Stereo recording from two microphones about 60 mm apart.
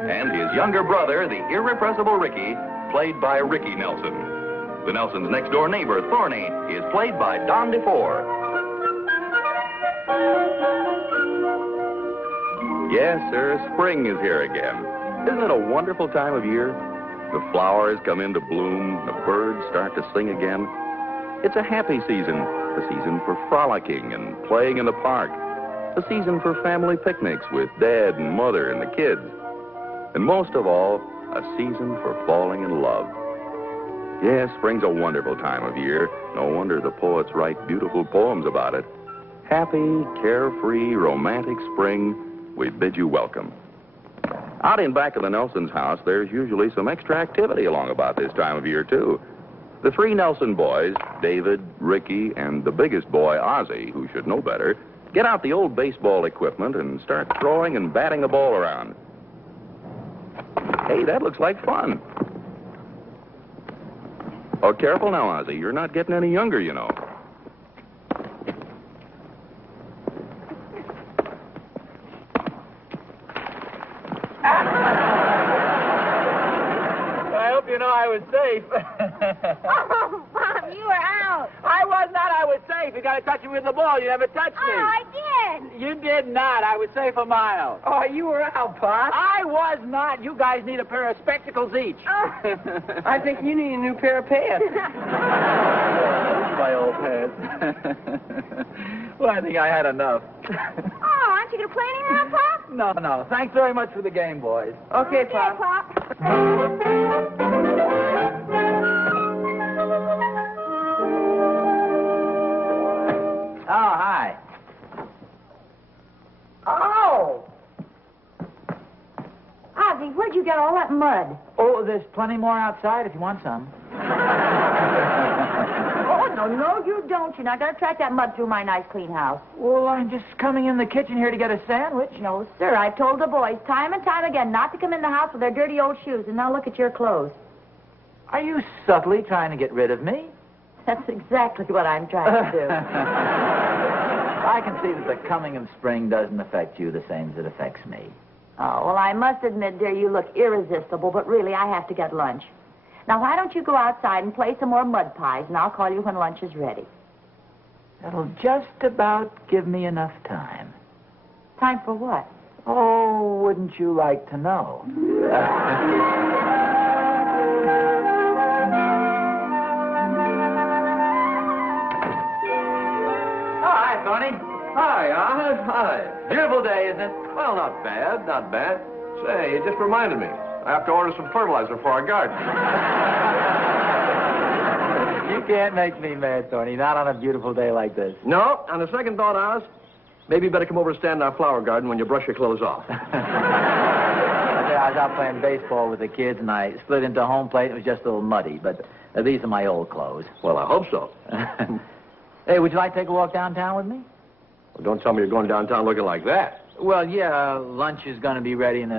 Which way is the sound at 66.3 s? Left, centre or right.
Right.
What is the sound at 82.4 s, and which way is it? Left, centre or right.
A man's voice, right.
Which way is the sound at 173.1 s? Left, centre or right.
Right.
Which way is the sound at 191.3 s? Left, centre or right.
Right.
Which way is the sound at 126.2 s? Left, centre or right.
Right.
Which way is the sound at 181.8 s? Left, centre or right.
Right.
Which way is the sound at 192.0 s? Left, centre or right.
Right.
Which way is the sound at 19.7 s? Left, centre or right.
Right.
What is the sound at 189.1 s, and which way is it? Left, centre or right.
A man's voice, right.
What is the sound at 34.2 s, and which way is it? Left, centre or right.
Speech, right.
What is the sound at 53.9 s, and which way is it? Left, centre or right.
Speech, right.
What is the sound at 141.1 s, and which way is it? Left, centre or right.
Speech, right.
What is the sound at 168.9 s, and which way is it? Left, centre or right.
Music, right.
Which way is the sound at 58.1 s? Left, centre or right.
Right.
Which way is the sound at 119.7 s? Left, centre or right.
Right.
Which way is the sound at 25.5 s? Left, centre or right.
Right.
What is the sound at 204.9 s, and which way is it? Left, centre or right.
A man's voice, right.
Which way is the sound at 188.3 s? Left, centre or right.
Right.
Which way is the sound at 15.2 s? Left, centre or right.
Right.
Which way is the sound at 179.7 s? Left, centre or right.
Right.